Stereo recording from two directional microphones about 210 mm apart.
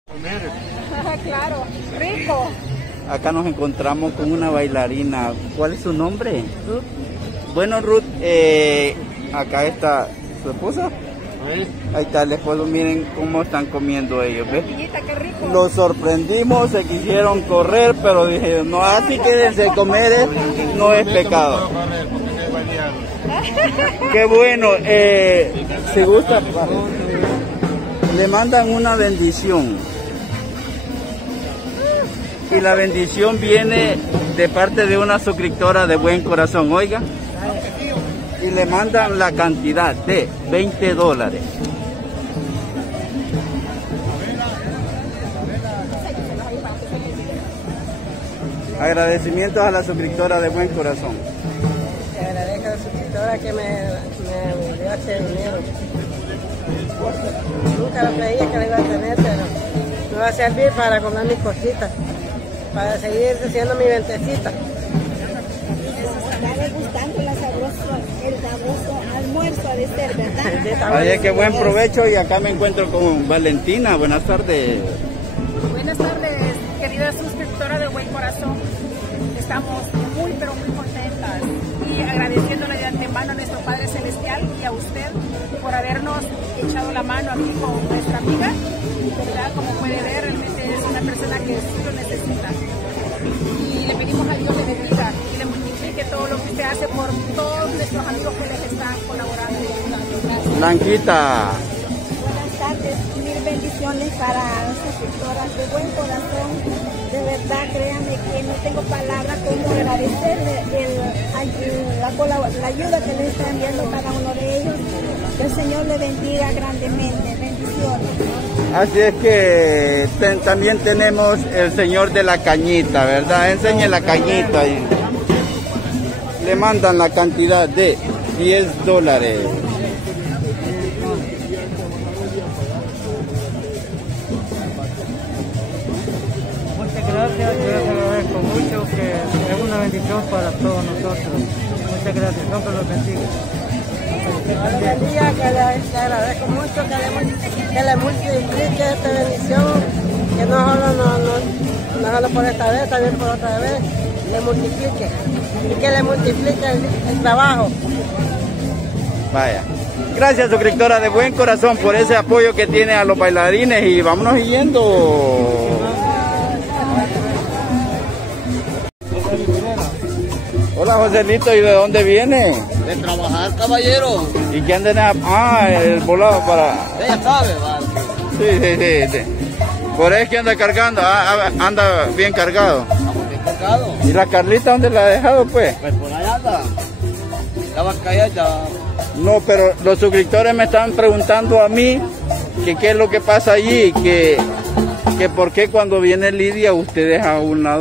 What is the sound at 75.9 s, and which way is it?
Music, 15° left (ahead or behind).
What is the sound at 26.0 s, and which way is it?
Speech, 20° left (ahead or behind).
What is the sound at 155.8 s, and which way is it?
Speech, 5° left (ahead or behind).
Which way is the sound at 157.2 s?
Centre (ahead or behind).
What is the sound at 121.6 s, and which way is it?
Speech, 5° left (ahead or behind).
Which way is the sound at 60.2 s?
Centre (ahead or behind).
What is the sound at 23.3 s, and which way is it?
Speech, 35° left (ahead or behind).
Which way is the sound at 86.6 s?
5° left (ahead or behind).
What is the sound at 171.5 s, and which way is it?
Speech, 5° right (ahead or behind).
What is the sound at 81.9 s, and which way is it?
Speech, 10° left (ahead or behind).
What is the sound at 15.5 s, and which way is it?
Speech, 15° right (ahead or behind).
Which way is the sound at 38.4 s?
15° left (ahead or behind).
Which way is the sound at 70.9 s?
5° left (ahead or behind).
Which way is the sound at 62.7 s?
Centre (ahead or behind).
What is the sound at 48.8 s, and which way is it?
Speech, 10° left (ahead or behind).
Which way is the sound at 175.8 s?
10° right (ahead or behind).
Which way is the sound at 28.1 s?
20° left (ahead or behind).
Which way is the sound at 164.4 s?
25° right (ahead or behind).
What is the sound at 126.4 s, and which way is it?
A man's voice, 10° right (ahead or behind).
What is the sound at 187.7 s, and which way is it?
Speech, centre (ahead or behind).